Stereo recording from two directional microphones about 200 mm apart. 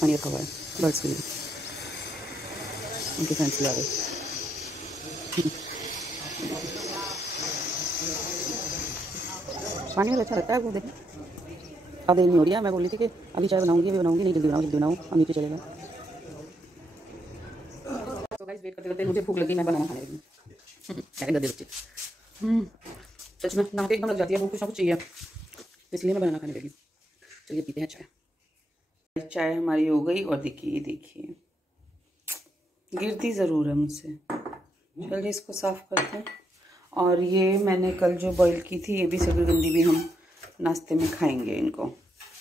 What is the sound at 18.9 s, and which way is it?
Speech, 10° left (ahead or behind).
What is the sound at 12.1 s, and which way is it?
Speech, 20° right (ahead or behind).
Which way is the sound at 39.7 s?
Centre (ahead or behind).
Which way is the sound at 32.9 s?
Centre (ahead or behind).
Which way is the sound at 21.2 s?
Centre (ahead or behind).